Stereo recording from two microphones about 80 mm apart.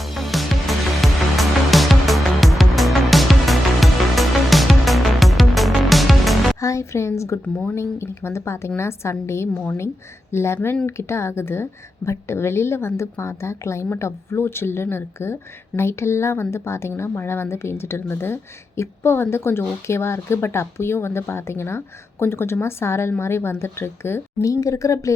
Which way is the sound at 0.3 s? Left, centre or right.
Centre.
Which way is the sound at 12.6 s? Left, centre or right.
Left.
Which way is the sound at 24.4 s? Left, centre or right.
Left.